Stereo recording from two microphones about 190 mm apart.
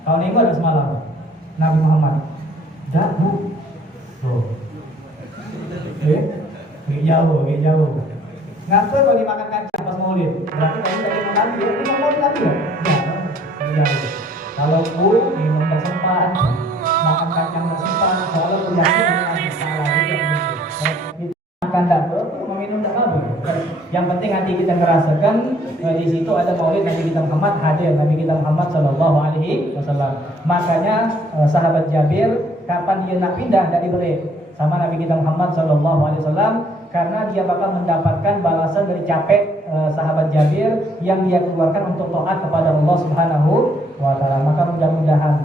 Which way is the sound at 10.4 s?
50° right (ahead or behind).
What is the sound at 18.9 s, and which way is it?
Music, 40° right (ahead or behind).